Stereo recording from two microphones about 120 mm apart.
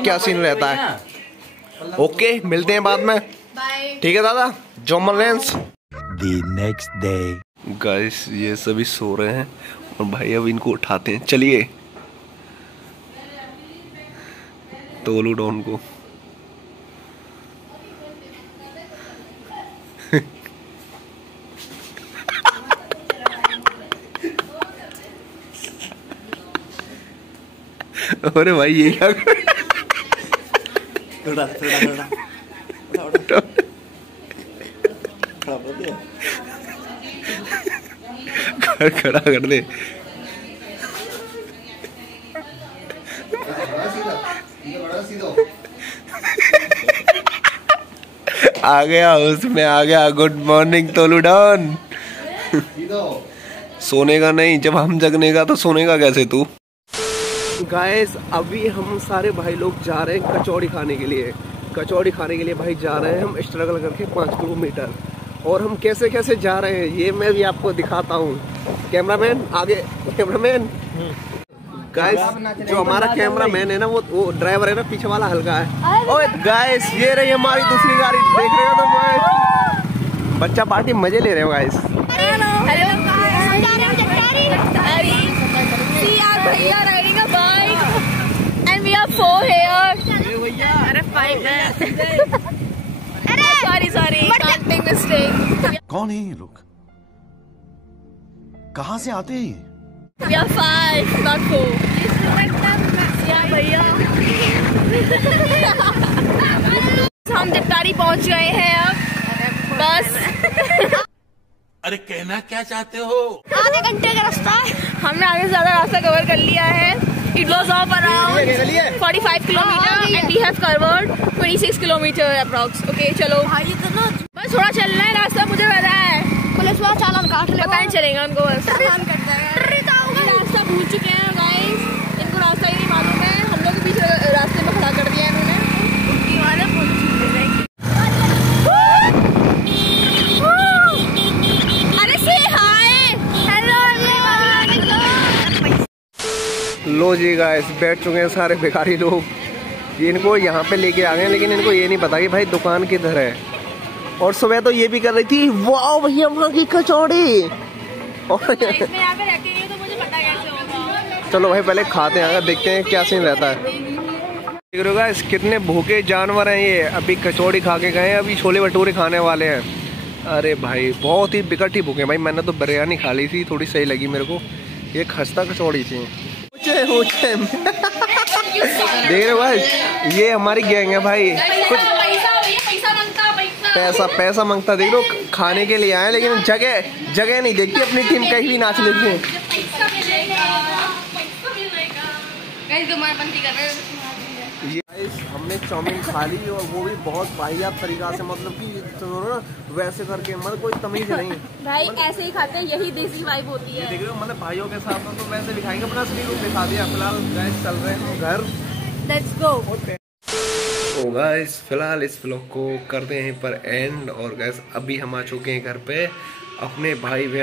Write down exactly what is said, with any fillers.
क्या सीन रहता है। ओके मिलते हैं बाद में, ठीक है दादा। जोमन lens The next day. Guys ये सभी सो रहे हैं और भाई अब इनको उठाते हैं। चलिए तोलू डॉन को। अरे भाई ये क्या कर... थोड़ा थोड़ा थोड़ा थोड़ा खड़ा खड़ा कर दे। आ गया उसमें, आ गया। Good morning तोलू don. सोने का नहीं, जब हम जगने का तो सोने का कैसे तू। गाइस अभी हम सारे भाई लोग जा रहे हैं कचौड़ी खाने के लिए। कचौड़ी खाने के लिए भाई जा रहे हैं हम स्ट्रगल करके पाँच किलोमीटर। और हम कैसे कैसे जा रहे हैं ये मैं भी आपको दिखाता हूँ। कैमरामैन आगे, कैमरामैन। गाइस जो हमारा कैमरामैन है ना, वो वो ड्राइवर है ना, पीछे वाला हल्का है। और गाइस ये रही हमारी दूसरी गाड़ी, देख रहे हो तुम। बच्चा पार्टी मजे ले रहे हो guys. Sorry, sorry. Counting mistake. कौन है ये लोग? कहाँ से आते हैं? We are five, not four. भैया हम जट्टारी पहुँच गए हैं अब बस। अरे कहना क्या चाहते हो? आधे घंटे का रास्ता हमने आगे ज्यादा रास्ता कवर कर लिया है। It was off around forty-five kilometers and we have covered twenty-six kilometers approx. Okay, चलो भाई इतना बस थोड़ा चलना है, रास्ता मुझे पता है। पुलिस वाला चालान काट ले, पता नहीं चलेगा उनको, बस चालान कट जाएगा। रास्ता भूल चुके हैं गाइस, इनको रास्ता ही नहीं मालूम है। हम लोग के पीछे रास्ते में खड़ा कर दिया इन्होंने। उनकी वाले लो जी गाइस बैठ चुके हैं सारे भिखारी लोग। इनको यहाँ पे लेके आ गए, लेकिन इनको ये नहीं पता कि भाई दुकान किधर है। और सुबह तो ये भी कर रही थी, वाह भैया वहाँ की कचौड़ी। और यहाँ पे रहती है तो मुझे पता कैसे होगा। चलो भाई पहले खाते हैं, अगर देखते हैं क्या सीन रहता है। देख रहे हो गाइस कितने भूखे जानवर हैं ये। अभी कचौड़ी खा के गए, अभी छोले भटूरे खाने वाले हैं। अरे भाई बहुत ही बिकट ही भूखे भाई। मैंने तो बिरयानी खा ली थी, थोड़ी सही लगी मेरे को। ये खस्ता कचौड़ी थी। ऊंचे ऊंचे देख रहे हो भाई, ये हमारी गैंग है भाई। कुछ पैसा पैसा मांगता, देख लो खाने के लिए आए, लेकिन जगह जगह नहीं देखती। अपनी टीम कहीं भी नाच लेती है। ये हमने चाउमीन खा ली और वो भी बहुत वाहियात तरीका से, मतलब कि वैसे करके, मतलब कोई तमीज नहीं भाई। ऐसे ही खाते हैं, यही देसी वाइब होती है। देख रहे हो मतलब भाइयों के साथ तो वैसे भी खाएंगे, अपना असली रूप दिखा दिया। फिलहाल गाइस चल रहे हैं घर, लेट्स गो। तो गाइस फिलहाल इस व्लॉग को करते हैं पर एंड। और गाइस अभी हम आ चुके हैं घर पे अपने भाई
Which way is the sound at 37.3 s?
5° left (ahead or behind).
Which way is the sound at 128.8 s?
40° right (ahead or behind).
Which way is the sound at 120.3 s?
10° left (ahead or behind).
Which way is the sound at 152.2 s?
10° left (ahead or behind).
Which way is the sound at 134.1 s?
35° right (ahead or behind).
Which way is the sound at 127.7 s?
15° left (ahead or behind).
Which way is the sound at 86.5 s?
35° right (ahead or behind).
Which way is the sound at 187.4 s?
35° left (ahead or behind).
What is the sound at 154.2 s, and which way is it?
Speech, 25° left (ahead or behind).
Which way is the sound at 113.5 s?
45° left (ahead or behind).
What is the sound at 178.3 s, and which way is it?
Speech, 10° left (ahead or behind).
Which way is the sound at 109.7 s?
Centre (ahead or behind).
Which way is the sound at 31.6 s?
10° left (ahead or behind).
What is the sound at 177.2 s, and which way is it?
Speech, 25° left (ahead or behind).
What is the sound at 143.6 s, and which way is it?
Vehicle, 15° left (ahead or behind).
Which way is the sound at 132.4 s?
55° right (ahead or behind).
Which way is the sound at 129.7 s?
25° right (ahead or behind).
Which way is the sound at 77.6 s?
25° left (ahead or behind).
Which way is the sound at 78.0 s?
10° left (ahead or behind).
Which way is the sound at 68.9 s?
10° right (ahead or behind).